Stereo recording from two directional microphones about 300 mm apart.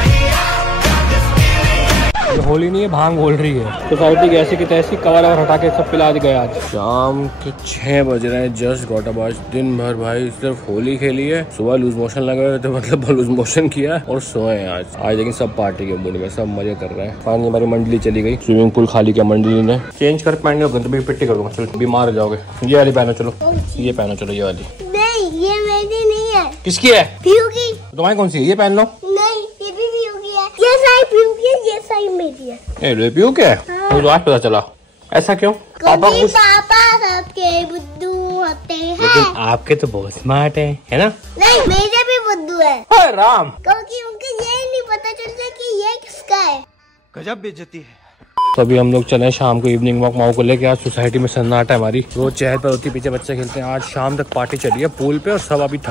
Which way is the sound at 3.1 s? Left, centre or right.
Centre.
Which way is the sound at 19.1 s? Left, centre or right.
Centre.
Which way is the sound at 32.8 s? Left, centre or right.
Centre.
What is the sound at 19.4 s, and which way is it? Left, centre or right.
Speech, centre.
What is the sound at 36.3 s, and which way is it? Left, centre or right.
Child singing, right.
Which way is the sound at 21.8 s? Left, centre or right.
Centre.